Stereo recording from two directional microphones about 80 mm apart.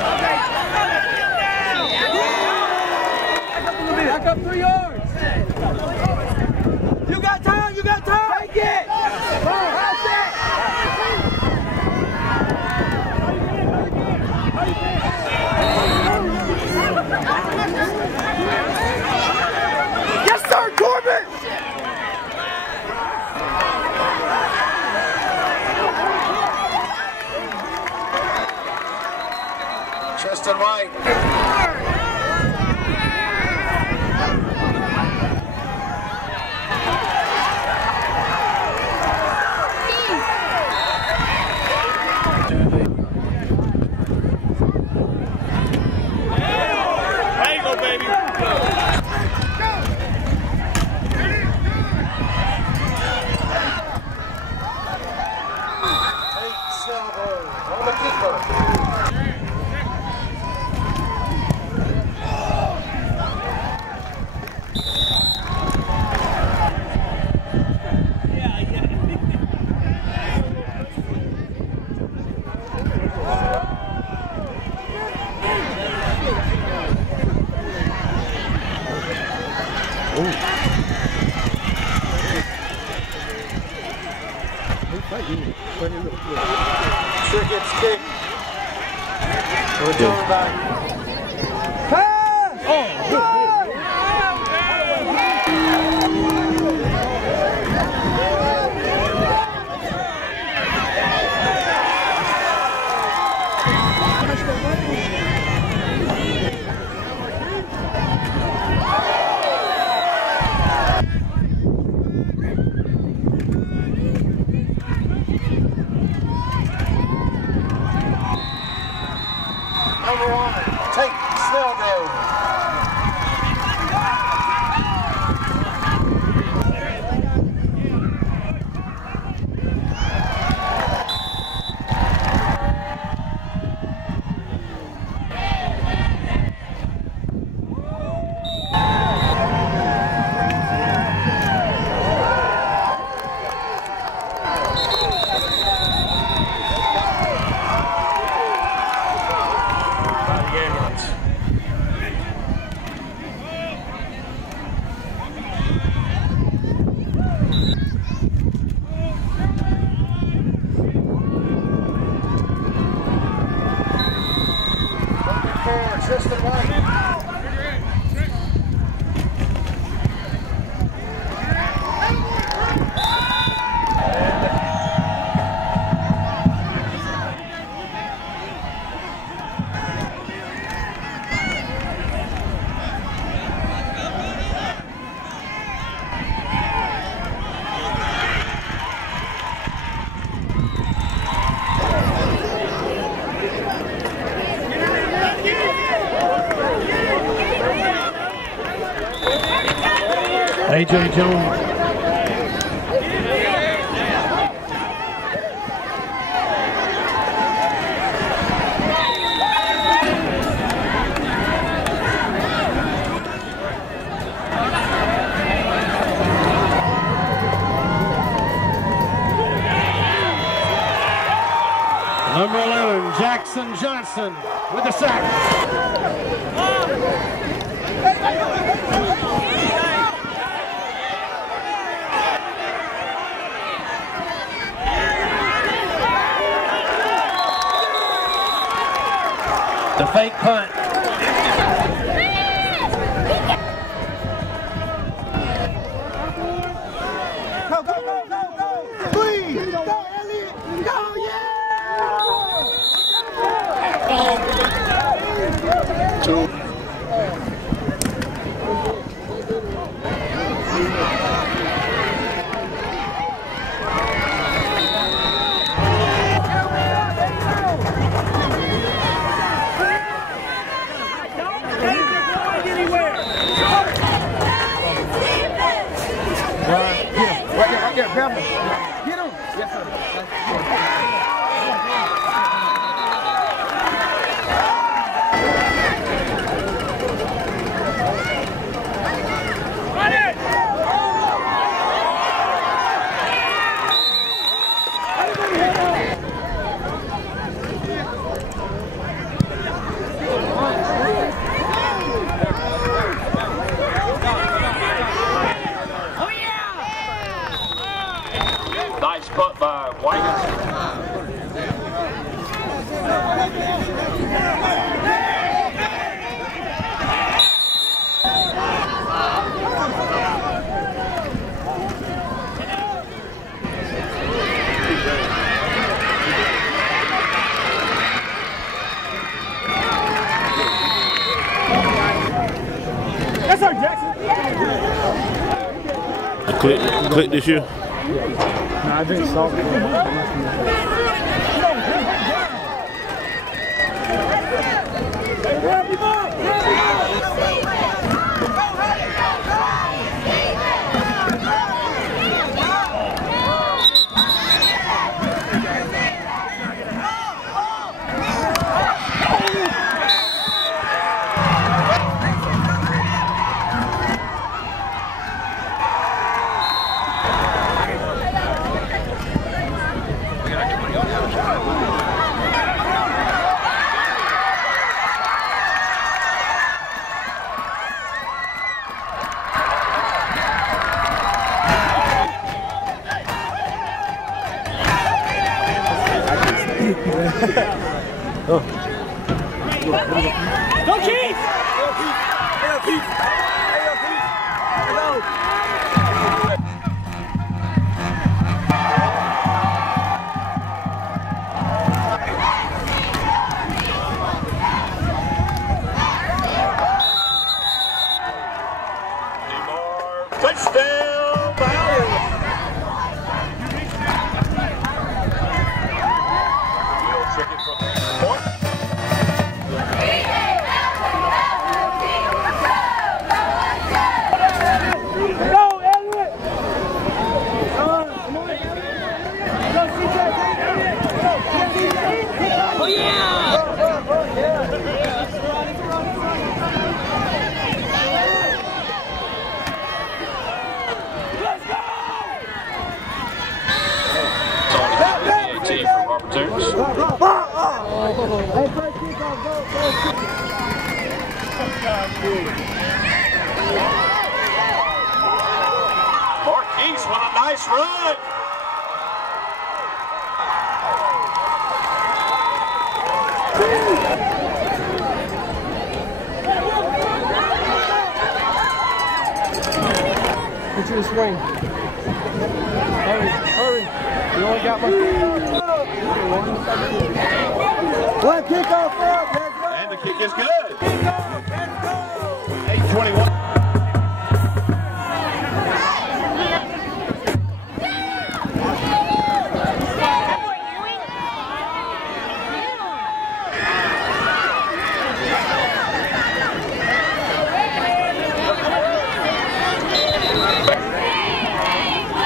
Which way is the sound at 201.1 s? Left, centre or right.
Right.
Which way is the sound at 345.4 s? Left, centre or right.
Right.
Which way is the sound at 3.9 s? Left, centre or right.
Left.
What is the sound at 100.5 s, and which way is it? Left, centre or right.
Run, right.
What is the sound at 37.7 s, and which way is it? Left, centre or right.
Run, left.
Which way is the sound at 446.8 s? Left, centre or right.
Right.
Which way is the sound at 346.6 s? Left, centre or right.
Left.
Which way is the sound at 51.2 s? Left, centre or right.
Right.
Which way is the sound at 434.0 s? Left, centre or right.
Right.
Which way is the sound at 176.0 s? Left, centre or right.
Right.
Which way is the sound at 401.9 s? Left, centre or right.
Left.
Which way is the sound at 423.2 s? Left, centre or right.
Centre.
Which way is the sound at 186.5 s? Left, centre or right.
Right.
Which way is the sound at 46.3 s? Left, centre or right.
Centre.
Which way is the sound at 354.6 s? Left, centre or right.
Left.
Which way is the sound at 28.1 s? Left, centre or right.
Left.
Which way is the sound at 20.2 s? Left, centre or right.
Right.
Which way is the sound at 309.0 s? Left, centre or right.
Centre.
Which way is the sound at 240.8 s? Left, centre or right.
Right.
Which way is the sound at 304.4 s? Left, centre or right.
Right.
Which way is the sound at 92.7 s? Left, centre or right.
Right.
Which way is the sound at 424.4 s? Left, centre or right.
Centre.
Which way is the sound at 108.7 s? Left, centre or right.
Right.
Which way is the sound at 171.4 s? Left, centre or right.
Right.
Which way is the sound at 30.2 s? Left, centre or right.
Left.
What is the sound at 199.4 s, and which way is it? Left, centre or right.
Run, right.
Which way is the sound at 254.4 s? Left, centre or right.
Right.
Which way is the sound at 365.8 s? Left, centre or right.
Left.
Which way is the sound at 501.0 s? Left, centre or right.
Right.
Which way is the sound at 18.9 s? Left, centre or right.
Left.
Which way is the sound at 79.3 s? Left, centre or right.
Right.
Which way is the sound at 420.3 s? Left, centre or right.
Centre.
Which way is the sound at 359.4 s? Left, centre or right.
Centre.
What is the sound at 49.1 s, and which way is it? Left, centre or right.
Run, right.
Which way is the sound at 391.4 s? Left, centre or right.
Left.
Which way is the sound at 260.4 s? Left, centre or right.
Right.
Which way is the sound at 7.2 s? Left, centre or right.
Left.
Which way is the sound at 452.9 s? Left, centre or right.
Right.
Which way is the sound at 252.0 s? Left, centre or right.
Right.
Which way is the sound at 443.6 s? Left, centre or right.
Right.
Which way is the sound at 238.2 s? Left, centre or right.
Right.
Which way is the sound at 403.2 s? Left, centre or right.
Left.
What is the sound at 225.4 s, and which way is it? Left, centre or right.
Speech, right.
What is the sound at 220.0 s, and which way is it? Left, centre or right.
Crowd, right.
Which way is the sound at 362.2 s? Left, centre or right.
Left.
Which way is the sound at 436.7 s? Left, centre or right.
Right.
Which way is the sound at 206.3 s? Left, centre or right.
Right.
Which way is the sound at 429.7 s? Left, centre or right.
Right.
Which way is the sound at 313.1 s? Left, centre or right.
Right.